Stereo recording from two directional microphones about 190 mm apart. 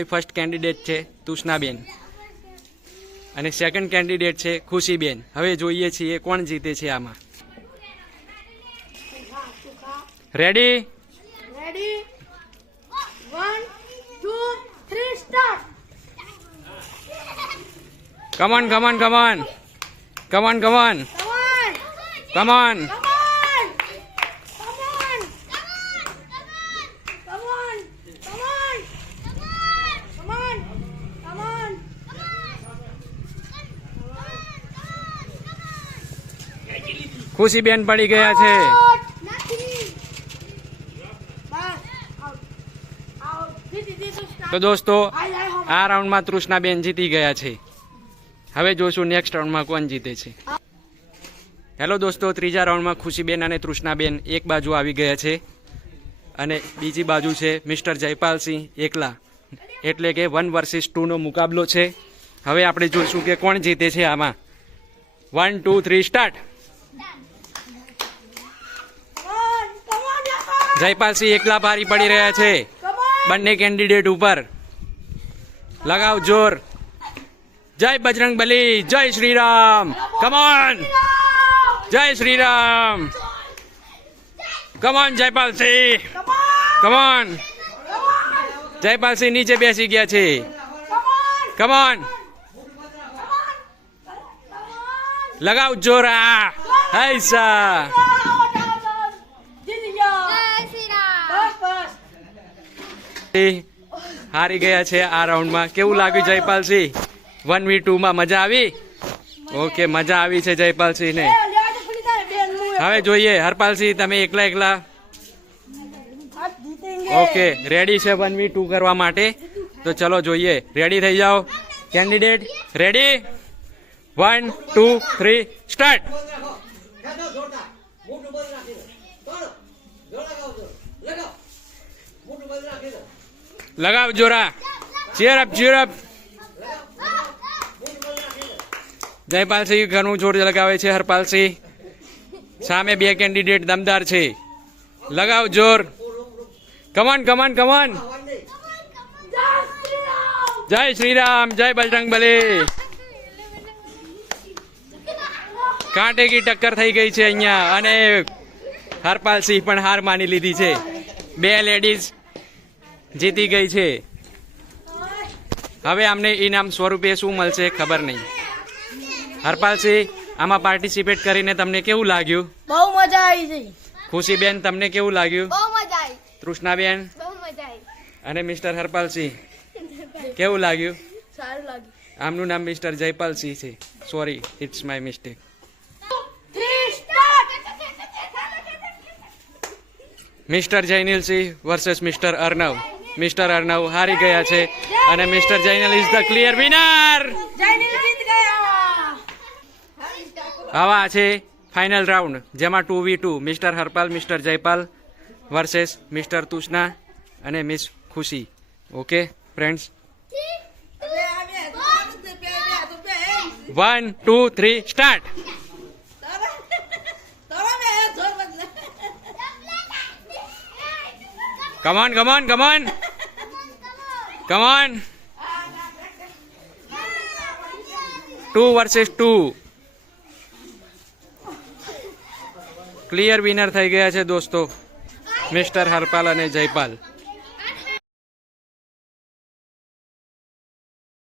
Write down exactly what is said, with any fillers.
First candidate છે તુષ્ણાબેન અને second candidate છે ખુશીબેન. હવે જોઈએ છીએ કોણ જીતે છે આમાં. Ready ready one two three start. Come on come on come on come on come on come on. Khushiben પડી ગયા છે. તો દોસ્તો આ રાઉન્ડમાં તૃષ્ણાબેન જીતી ગયા છે. હવે જોશું નેક્સ્ટ રાઉન્ડમાં કોણ જીતે છે. હેલો દોસ્તો, ત્રીજા રાઉન્ડમાં ખુશીબેન અને તૃષ્ણાબેન એક બાજુ આવી ગયા છે અને બીજી બાજુ છે મિસ્ટર જયપાલસિંહ એકલા, એટલે કે વન વર્સિસ ટુ નો મુકાબલો છે. હવે આપણે જોઈશું કે કોણ જીતે છે આમાં. One two three start. Jaypalsinh એકલા ભારી પડી રહ્યા છે બંને કેન્ડિડેટ ઉપર. લગાવ જોર. જય બજરંગ બલી, જય શ્રી રામ. કમ ઓન, જય Shri Ram. Come on Jaypalsinh, come on. Jaypalsinh નીચે બેસી ગયા છે. કમ ઓન, લગાવ જોરા. હૈસા. હારી ગયા છે આ રાઉન્ડમાં. કેવું લાગ્યું જયપાલસિંહ? વન વી ટુ માં મજા આવી? ઓકે, મજા આવી છે જયપાલસિંહ ને. હવે જોઈએ હરપાલસિંહ, તમે એકલા એકલા ઓકે રેડી છે વન વી ટુ કરવા માટે? તો ચલો જોઈએ, રેડી થઈ જાઓ candidate. Ready, one two three start. લગાવ જોરા. Cheer up, cheer up. Jaypalsinh ઘણું જોર લગાવે છે. હરપાલસિંહ સામે બે કેન્ડિડેટ દમદાર છે. લગાવ જોર. Come on come on come on. જય શ્રી રામ, જય બજરંગ બલી. કાંટે કી ટક્કર થઈ ગઈ છે અહીંયા અને હરપાલસિંહ પણ હાર માની લીધી છે. બે લેડીઝ જીતી ગઈ છે. હવે અમને ઇનામ સ્વરૂપે શું મળશે ખબર નહીં. હરપાલસિંહ, આમાં પાર્ટિસિપેટ કરીને તમને કેવું લાગ્યું? બહુ મજા આવી છે. ખુશીબેન, તમને કેવું લાગ્યું? બહુ મજા આવી. તૃષ્ણાબેન? બહુ મજા આવી. અને મિસ્ટર હરપાલસિંહ કેવું લાગ્યું? સારું લાગ્યું. આમનું નામ મિસ્ટર જયપાલસિંહ છે. Sorry, it's my mistake. Mister જૈનિલસિંહ versus mister Arnab. Mister Arnab હારી ગયા છે અને mister જૈનલ is the clear winner. આવા છે ફાઇનલ રાઉન્ડ, જેમાં ટુ વી two mister Harpal, mister Jaipal versus mister તુષ્ણા અને મિસ ખુશી. Okay friends, one two three start. Come on, come on, come on. Come on. Two versus two. Clear winner થઈ ગયા છે દોસ્તો mister Harpal અને જયપાલ.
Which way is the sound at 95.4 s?
Centre (ahead or behind).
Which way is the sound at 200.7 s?
Centre (ahead or behind).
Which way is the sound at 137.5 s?
10° left (ahead or behind).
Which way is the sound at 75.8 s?
10° right (ahead or behind).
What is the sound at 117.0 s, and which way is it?
Speech, centre (ahead or behind).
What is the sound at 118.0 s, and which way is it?
Speech, 15° left (ahead or behind).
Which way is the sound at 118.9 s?
Centre (ahead or behind).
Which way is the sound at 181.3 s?
Centre (ahead or behind).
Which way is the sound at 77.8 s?
5° right (ahead or behind).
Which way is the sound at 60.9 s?
25° left (ahead or behind).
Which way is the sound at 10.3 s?
5° left (ahead or behind).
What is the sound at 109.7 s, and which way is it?
Speech, centre (ahead or behind).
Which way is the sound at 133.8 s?
Centre (ahead or behind).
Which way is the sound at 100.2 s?
20° right (ahead or behind).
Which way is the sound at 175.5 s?
30° left (ahead or behind).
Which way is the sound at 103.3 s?
5° right (ahead or behind).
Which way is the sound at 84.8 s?
Centre (ahead or behind).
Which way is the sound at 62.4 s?
5° left (ahead or behind).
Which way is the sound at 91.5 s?
Centre (ahead or behind).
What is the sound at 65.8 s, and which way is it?
A man's voice, centre (ahead or behind).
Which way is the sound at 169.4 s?
Centre (ahead or behind).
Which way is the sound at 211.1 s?
50° right (ahead or behind).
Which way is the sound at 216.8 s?
60° right (ahead or behind).